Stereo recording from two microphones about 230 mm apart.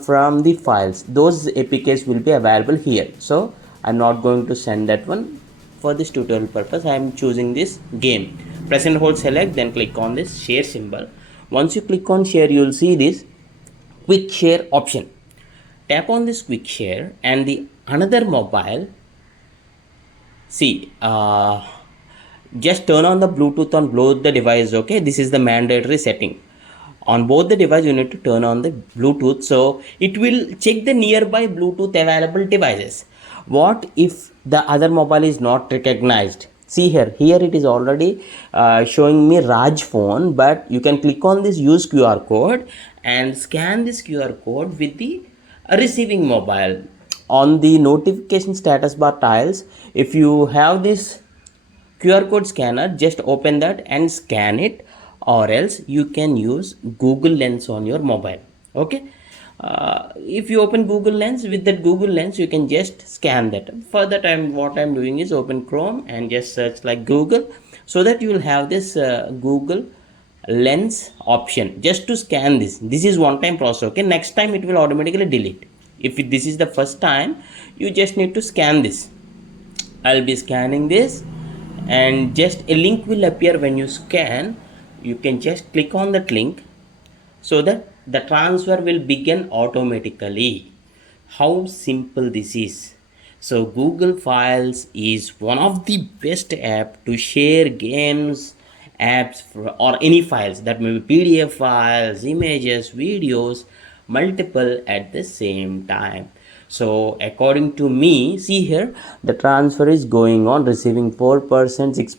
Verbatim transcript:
from the files. Those A P Ks will be available here. So I'm not going to send that one. For this tutorial purpose, I am choosing this game. Press and hold select, then click on this share symbol. Once you click on share, you will see this quick share option. Tap on this quick share and the another mobile. See, uh, just turn on the Bluetooth on both the device. Okay, this is the mandatory setting. On both the device, you need to turn on the Bluetooth. So it will check the nearby Bluetooth available devices. What if the other mobile is not recognized? See here, here it is already uh, showing me Raj phone, but you can click on this use Q R code and scan this Q R code with the uh, receiving mobile. On the notification status bar tiles, if you have this Q R code scanner, just open that and scan it, or else you can use Google Lens on your mobile. Okay. Uh, if you open Google Lens, with that Google Lens you can just scan that. For that time what I'm doing is open Chrome and just search like Google, so that you will have this uh, Google Lens option just to scan this. This is one time process. Okay, next time it will automatically delete. If it, this is the first time, you just need to scan this. I'll be scanning this and just a link will appear when you scan. You can just click on that link so that the transfer will begin automatically. How simple this is. So Google Files is one of the best app to share games, apps for, or any files, that may be P D F files, images, videos, multiple at the same time. So according to me, see here the transfer is going on, receiving four percent, six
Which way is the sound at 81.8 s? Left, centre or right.
Right.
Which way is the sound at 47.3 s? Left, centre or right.
Centre.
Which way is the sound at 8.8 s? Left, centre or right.
Right.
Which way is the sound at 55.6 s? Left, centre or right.
Right.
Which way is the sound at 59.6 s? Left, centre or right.
Right.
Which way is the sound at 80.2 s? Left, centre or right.
Right.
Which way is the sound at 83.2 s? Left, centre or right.
Right.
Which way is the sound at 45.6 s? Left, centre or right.
Right.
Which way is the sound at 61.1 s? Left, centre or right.
Right.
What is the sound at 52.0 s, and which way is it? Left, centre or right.
Speech, right.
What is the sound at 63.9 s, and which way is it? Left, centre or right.
Speech, right.